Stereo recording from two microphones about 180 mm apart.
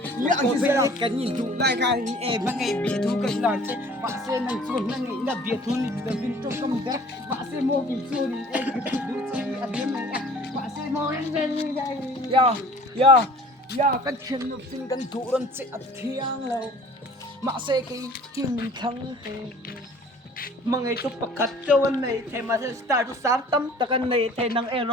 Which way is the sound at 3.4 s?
10° right (ahead or behind).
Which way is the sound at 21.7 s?
5° left (ahead or behind).